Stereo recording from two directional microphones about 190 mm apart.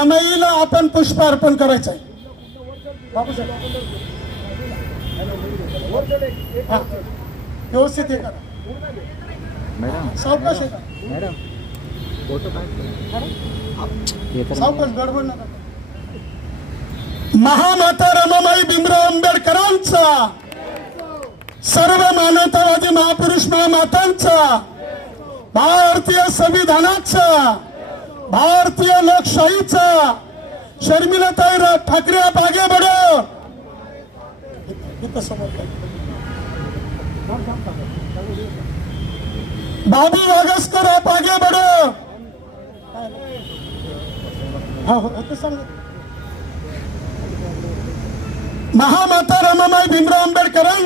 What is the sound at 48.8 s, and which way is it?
Music, 20° left (ahead or behind).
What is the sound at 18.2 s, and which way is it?
Music, 25° left (ahead or behind).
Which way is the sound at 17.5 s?
20° left (ahead or behind).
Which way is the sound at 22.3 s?
25° right (ahead or behind).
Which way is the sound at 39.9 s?
20° left (ahead or behind).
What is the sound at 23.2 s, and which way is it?
A man's voice, 25° left (ahead or behind).